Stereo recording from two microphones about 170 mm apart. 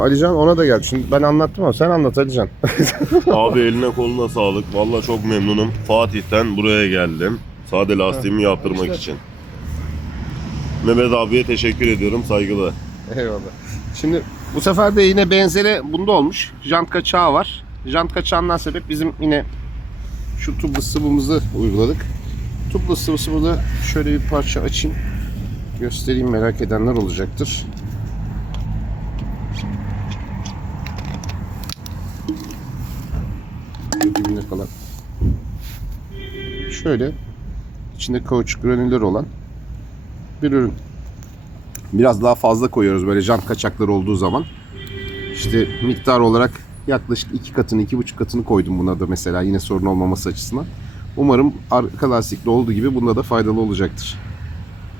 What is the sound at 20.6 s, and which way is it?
Speech, 10° left (ahead or behind).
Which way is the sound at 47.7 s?
25° left (ahead or behind).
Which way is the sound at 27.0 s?
90° left.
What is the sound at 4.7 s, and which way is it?
Speech, 20° right (ahead or behind).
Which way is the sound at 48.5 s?
10° left (ahead or behind).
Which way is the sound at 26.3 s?
5° left (ahead or behind).